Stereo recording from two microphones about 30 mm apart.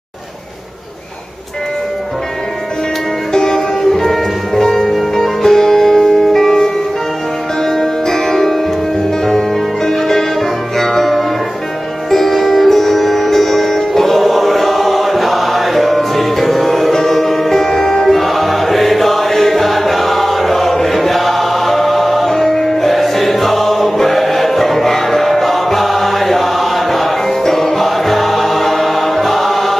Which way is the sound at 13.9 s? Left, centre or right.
Centre.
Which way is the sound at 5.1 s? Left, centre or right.
Centre.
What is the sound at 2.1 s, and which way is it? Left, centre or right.
Music, centre.